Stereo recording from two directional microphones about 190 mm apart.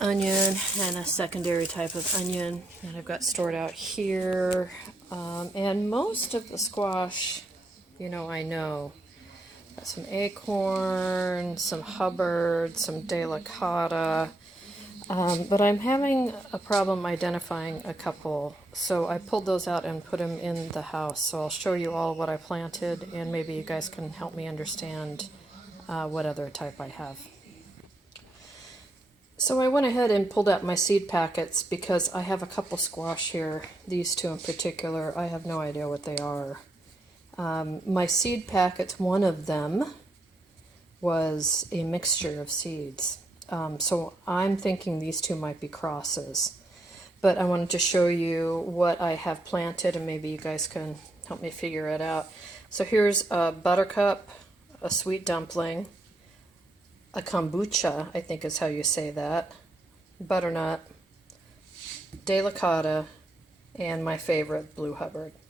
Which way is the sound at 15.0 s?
15° left (ahead or behind).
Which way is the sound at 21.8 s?
Centre (ahead or behind).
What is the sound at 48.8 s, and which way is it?
Speech, 15° left (ahead or behind).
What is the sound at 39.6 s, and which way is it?
Speech, 15° left (ahead or behind).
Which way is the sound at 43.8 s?
5° left (ahead or behind).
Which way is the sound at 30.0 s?
5° left (ahead or behind).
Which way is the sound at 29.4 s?
15° left (ahead or behind).